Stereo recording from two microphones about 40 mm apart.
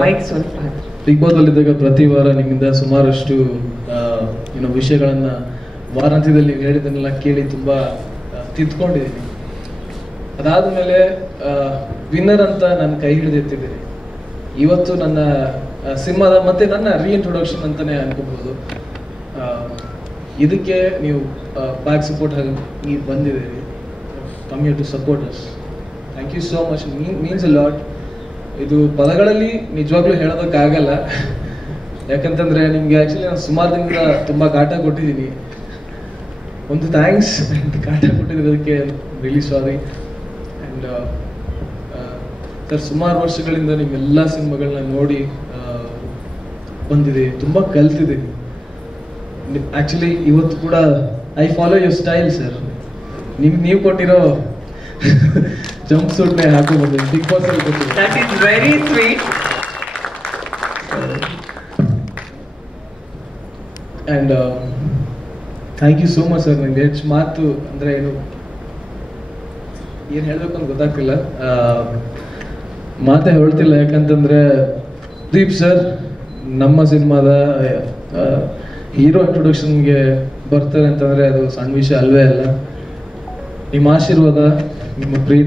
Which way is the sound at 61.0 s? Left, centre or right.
Right.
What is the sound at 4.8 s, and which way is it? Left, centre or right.
A man's voice, centre.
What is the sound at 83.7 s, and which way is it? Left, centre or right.
A man's voice, centre.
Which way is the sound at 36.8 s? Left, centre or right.
Centre.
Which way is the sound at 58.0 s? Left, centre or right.
Centre.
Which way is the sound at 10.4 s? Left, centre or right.
Centre.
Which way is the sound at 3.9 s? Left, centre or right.
Centre.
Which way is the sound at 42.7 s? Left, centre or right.
Centre.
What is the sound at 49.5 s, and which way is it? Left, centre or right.
A man's voice, centre.